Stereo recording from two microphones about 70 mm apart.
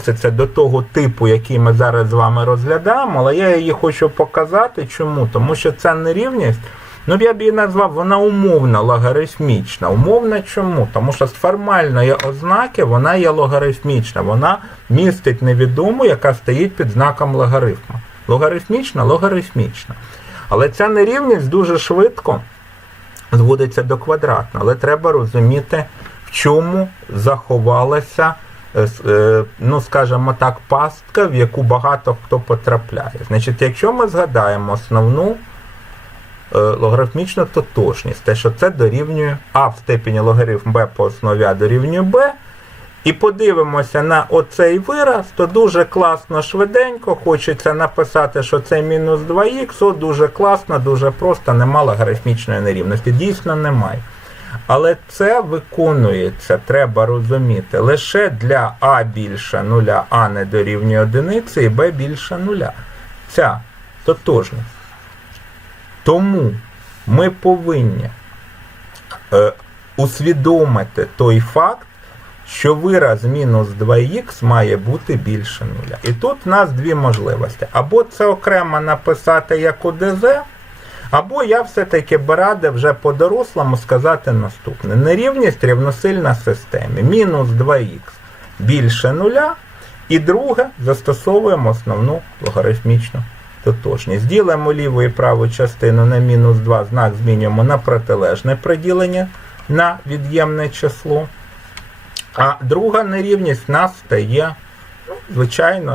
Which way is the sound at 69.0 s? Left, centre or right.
Centre.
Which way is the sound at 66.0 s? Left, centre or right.
Centre.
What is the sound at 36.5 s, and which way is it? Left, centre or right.
Speech, centre.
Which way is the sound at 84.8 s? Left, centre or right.
Centre.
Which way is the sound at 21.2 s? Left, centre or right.
Centre.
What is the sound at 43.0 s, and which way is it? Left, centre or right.
Speech, centre.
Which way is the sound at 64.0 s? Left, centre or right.
Centre.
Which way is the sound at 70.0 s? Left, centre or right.
Centre.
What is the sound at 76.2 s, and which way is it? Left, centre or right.
A man's voice, centre.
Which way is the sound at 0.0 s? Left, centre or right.
Centre.